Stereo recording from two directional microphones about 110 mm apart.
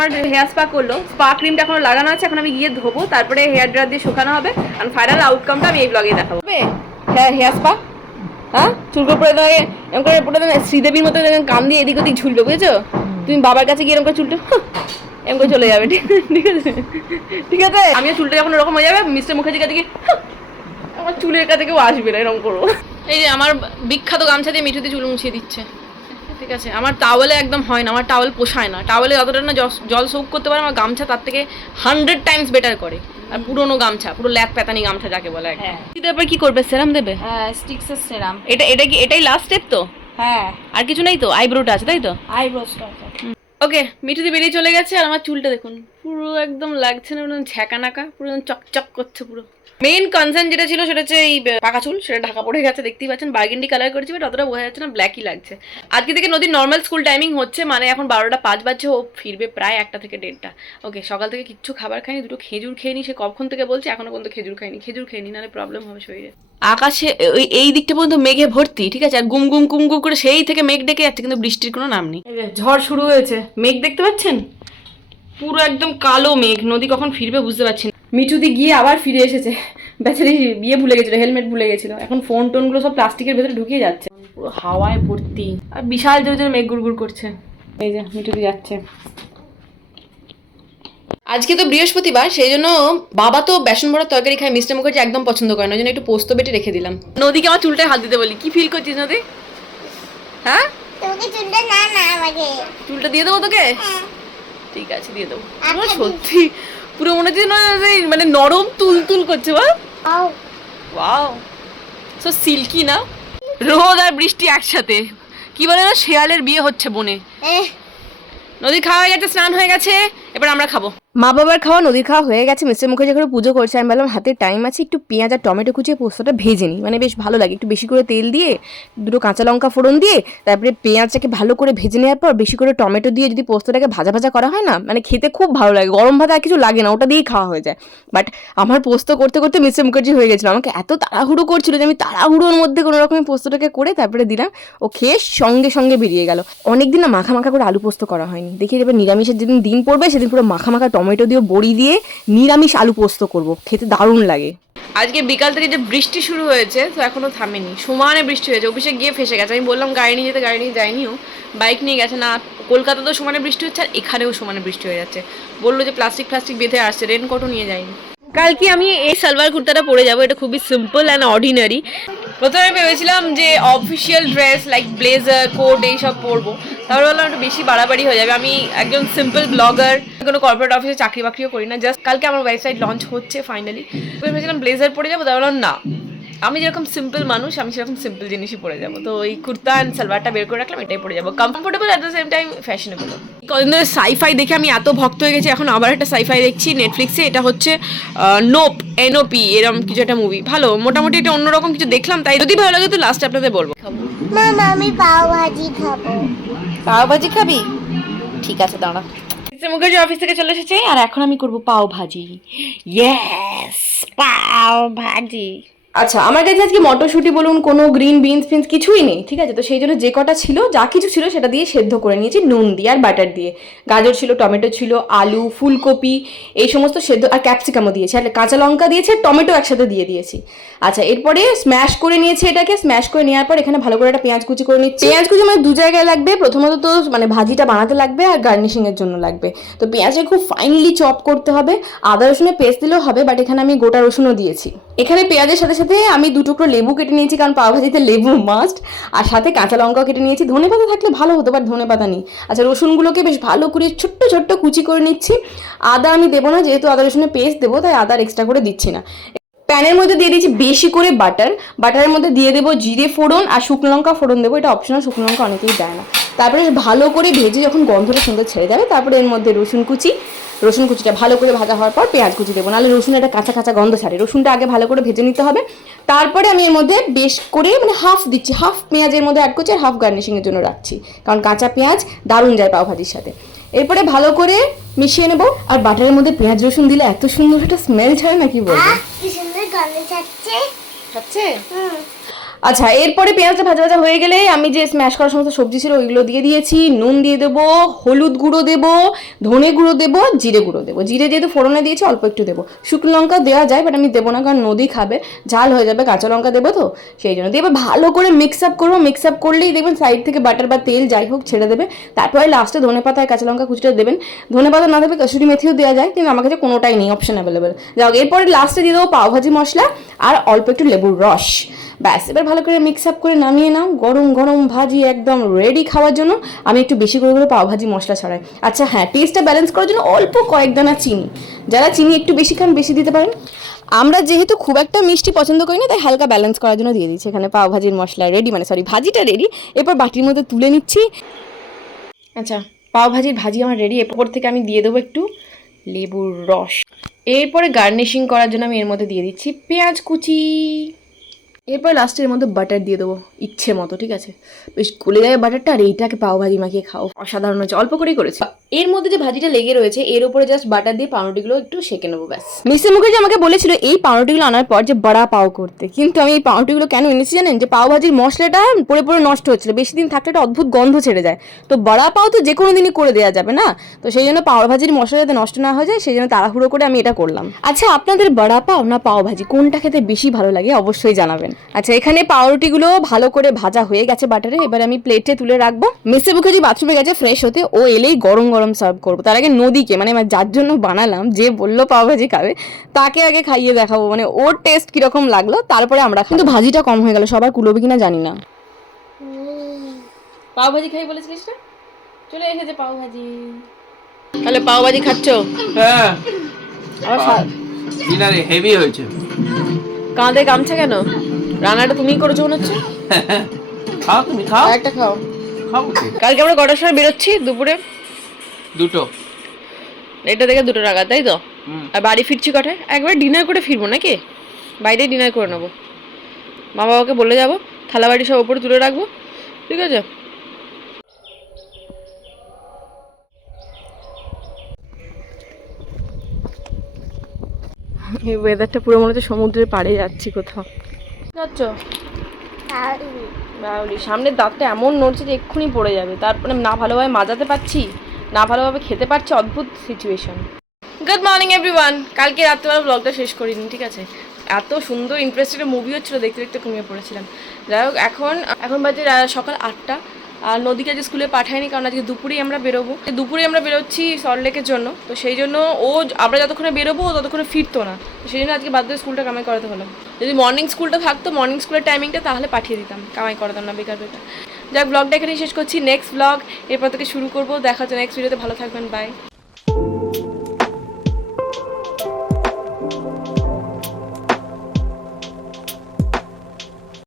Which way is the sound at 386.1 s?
50° left (ahead or behind).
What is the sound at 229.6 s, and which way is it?
A woman's voice, 30° left (ahead or behind).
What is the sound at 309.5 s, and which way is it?
A woman's voice, 40° left (ahead or behind).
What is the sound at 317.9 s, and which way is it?
Speech, 25° left (ahead or behind).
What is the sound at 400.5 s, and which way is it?
A woman's voice, 60° left (ahead or behind).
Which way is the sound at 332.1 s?
20° left (ahead or behind).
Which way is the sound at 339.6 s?
35° left (ahead or behind).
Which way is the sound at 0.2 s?
20° right (ahead or behind).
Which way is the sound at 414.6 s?
40° left (ahead or behind).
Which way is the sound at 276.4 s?
35° left (ahead or behind).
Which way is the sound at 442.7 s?
25° right (ahead or behind).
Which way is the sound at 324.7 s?
45° left (ahead or behind).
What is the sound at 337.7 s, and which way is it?
Speech, 40° left (ahead or behind).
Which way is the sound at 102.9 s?
30° right (ahead or behind).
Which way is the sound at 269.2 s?
20° left (ahead or behind).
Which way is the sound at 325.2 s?
25° left (ahead or behind).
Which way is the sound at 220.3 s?
25° left (ahead or behind).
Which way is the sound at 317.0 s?
50° left (ahead or behind).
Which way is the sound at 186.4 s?
5° right (ahead or behind).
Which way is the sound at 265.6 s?
30° left (ahead or behind).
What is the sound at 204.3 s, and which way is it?
Child singing, 30° right (ahead or behind).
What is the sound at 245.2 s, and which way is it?
A woman's voice, 35° left (ahead or behind).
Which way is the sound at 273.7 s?
20° left (ahead or behind).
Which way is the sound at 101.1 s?
5° left (ahead or behind).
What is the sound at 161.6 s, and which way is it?
Speech, 5° right (ahead or behind).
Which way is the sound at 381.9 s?
20° left (ahead or behind).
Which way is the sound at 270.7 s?
35° left (ahead or behind).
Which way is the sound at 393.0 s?
35° left (ahead or behind).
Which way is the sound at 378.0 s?
15° left (ahead or behind).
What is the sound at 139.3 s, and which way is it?
Speech, 35° left (ahead or behind).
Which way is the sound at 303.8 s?
10° left (ahead or behind).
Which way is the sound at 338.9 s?
65° left (ahead or behind).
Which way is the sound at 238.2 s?
25° left (ahead or behind).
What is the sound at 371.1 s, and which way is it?
Speech, 30° left (ahead or behind).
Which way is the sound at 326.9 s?
45° left (ahead or behind).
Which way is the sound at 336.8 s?
30° left (ahead or behind).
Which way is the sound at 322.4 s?
35° left (ahead or behind).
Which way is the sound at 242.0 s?
25° left (ahead or behind).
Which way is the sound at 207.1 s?
35° right (ahead or behind).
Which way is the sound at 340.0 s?
50° left (ahead or behind).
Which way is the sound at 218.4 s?
10° left (ahead or behind).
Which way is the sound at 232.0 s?
20° left (ahead or behind).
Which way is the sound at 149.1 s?
35° left (ahead or behind).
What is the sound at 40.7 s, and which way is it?
Speech, 5° left (ahead or behind).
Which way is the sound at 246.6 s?
25° left (ahead or behind).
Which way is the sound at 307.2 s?
20° left (ahead or behind).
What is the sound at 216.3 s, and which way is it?
Speech, 15° left (ahead or behind).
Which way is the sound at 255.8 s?
25° left (ahead or behind).